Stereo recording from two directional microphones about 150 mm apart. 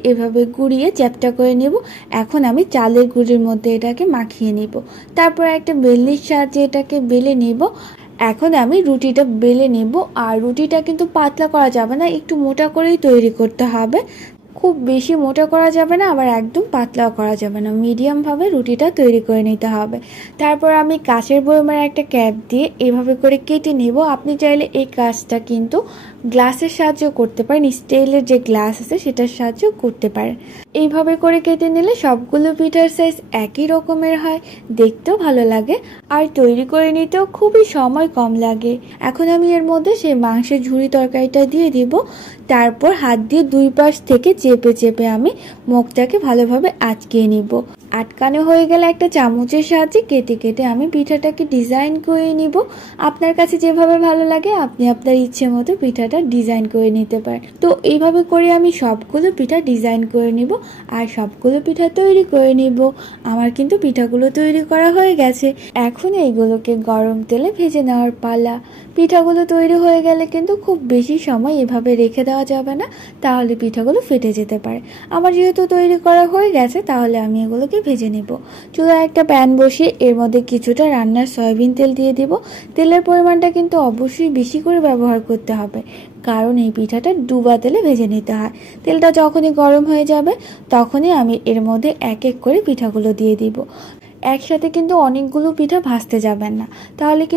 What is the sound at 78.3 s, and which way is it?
A woman's voice, 35° right (ahead or behind).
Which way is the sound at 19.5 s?
40° right (ahead or behind).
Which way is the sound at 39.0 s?
40° right (ahead or behind).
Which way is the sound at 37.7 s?
35° right (ahead or behind).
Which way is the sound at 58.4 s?
40° right (ahead or behind).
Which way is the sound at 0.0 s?
45° right (ahead or behind).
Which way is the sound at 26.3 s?
45° right (ahead or behind).